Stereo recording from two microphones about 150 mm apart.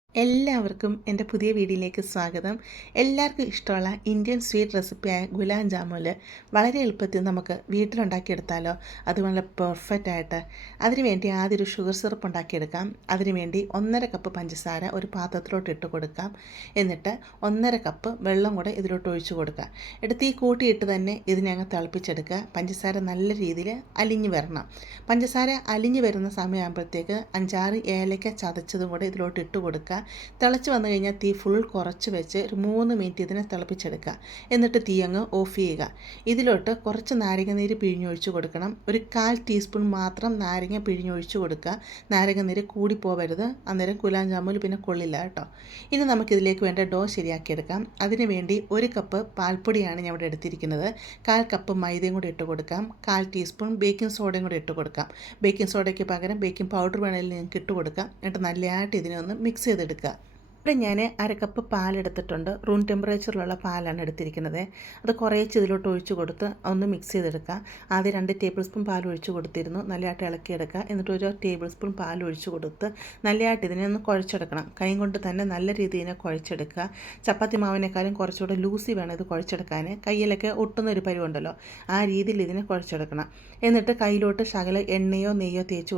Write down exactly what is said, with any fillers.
എല്ലാവർക്കും എൻ്റെ പുതിയ വീഡിയോയിലേക്ക് സ്വാഗതം. എല്ലാവർക്കും ഇഷ്ടമുള്ള ഇന്ത്യൻ സ്വീറ്റ് റെസിപ്പിയായ ഗുലാബ് ജാമുൻ വളരെ എളുപ്പത്തിൽ നമുക്ക് വീട്ടിലുണ്ടാക്കിയെടുത്താലോ. അതുപോലെ പെർഫെക്റ്റ് ആയിട്ട്. അതിനുവേണ്ടി ആദ്യം ഒരു ഷുഗർ സിറപ്പ് ഉണ്ടാക്കിയെടുക്കാം. അതിനുവേണ്ടി ഒന്നര കപ്പ് പഞ്ചസാര ഒരു പാത്രത്തിലോട്ട് ഇട്ട് കൊടുക്കാം. എന്നിട്ട് ഒന്നര കപ്പ് വെള്ളം കൂടെ ഇതിലോട്ട് ഒഴിച്ചു കൊടുക്കുക. എടുത്ത് ഈ കൂട്ടിയിട്ട് തന്നെ ഇതിനങ്ങ് തിളപ്പിച്ചെടുക്കുക. പഞ്ചസാര നല്ല രീതിയിൽ അലിഞ്ഞു വരണം. പഞ്ചസാര അലിഞ്ഞു വരുന്ന സമയമാകുമ്പോഴത്തേക്ക് അഞ്ചാറ് ഏലക്ക ചതച്ചതും കൂടെ ഇതിലോട്ട് ഇട്ട് കൊടുക്കുക. തിളച്ച് വന്നു കഴിഞ്ഞാൽ തീ ഫുൾ കുറച്ച് വെച്ച് ഒരു മൂന്ന് മിനിറ്റ് ഇതിനെ തിളപ്പിച്ചെടുക്കുക. എന്നിട്ട് തീ അങ്ങ് ഓഫ് ചെയ്യുക. ഇതിലോട്ട് കുറച്ച് നാരങ്ങനീര് പിഴിഞ്ഞൊഴിച്ച് കൊടുക്കണം. ഒരു കാൽ ടീസ്പൂൺ മാത്രം നാരങ്ങ പിഴിഞ്ഞൊഴിച്ച് കൊടുക്കുക. നാരങ്ങനീര് കൂടി പോവരുത്, അന്നേരം ഗുലാബ് ജാമുൻ പിന്നെ കൊള്ളില്ല കേട്ടോ. ഇനി നമുക്കിതിലേക്ക് വേണ്ട ഡോ ശരിയാക്കിയെടുക്കാം. അതിന് വേണ്ടി ഒരു കപ്പ് പാൽപ്പൊടിയാണ് ഞാൻ ഇവിടെ എടുത്തിരിക്കുന്നത്. കാൽ കപ്പ് മൈദയും കൂടി ഇട്ട് കൊടുക്കാം. കാൽ ടീസ്പൂൺ ബേക്കിംഗ് സോഡയും കൂടി ഇട്ട് കൊടുക്കാം. ബേക്കിംഗ് സോഡയ്ക്ക് പകരം ബേക്കിംഗ് പൗഡർ വേണമെങ്കിൽ നിങ്ങൾക്ക് ഇട്ട് കൊടുക്കാം. എന്നിട്ട് നല്ലതായിട്ട് ഇതിനെ ഒന്ന് മിക്സ് ചെയ്തെടുക്കുക. ഇവിടെ ഞാൻ അര കപ്പ് പാലെടുത്തിട്ടുണ്ട്. റൂം ടെമ്പറേച്ചറിലുള്ള പാലാണ് എടുത്തിരിക്കുന്നത്. അത് കുറേച്ച് ഇതിലോട്ട് ഒഴിച്ച് കൊടുത്ത് ഒന്ന് മിക്സ് ചെയ്തെടുക്കുക. ആദ്യം രണ്ട് ടേബിൾ സ്പൂൺ പാൽ ഒഴിച്ച് കൊടുത്തിരുന്നു. നല്ലതായിട്ട് ഇളക്കിയെടുക്കുക. എന്നിട്ട് ഒരു ടേബിൾ സ്പൂൺ പാൽ ഒഴിച്ച് കൊടുത്ത് നല്ലതായിട്ട് ഇതിനെ ഒന്ന് കുഴച്ചെടുക്കണം. കൈ കൊണ്ട് തന്നെ നല്ല രീതിയിൽ കുഴച്ചെടുക്കുക. ചപ്പാത്തി മാവിനേക്കാളും കുറച്ചുകൂടെ ലൂസി വേണം ഇത് കുഴച്ചെടുക്കാൻ. കയ്യിലൊക്കെ ഒട്ടുന്നൊരു പരുവുണ്ടല്ലോ, ആ രീതിയിൽ ഇതിനെ കുഴച്ചെടുക്കണം. എന്നിട്ട് കയ്യിലോട്ട് ശകല എണ്ണയോ നെയ്യോ തേച്ച്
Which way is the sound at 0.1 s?
25° right (ahead or behind).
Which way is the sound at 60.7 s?
15° right (ahead or behind).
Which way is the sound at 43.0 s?
25° right (ahead or behind).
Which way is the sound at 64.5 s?
15° right (ahead or behind).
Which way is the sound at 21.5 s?
25° right (ahead or behind).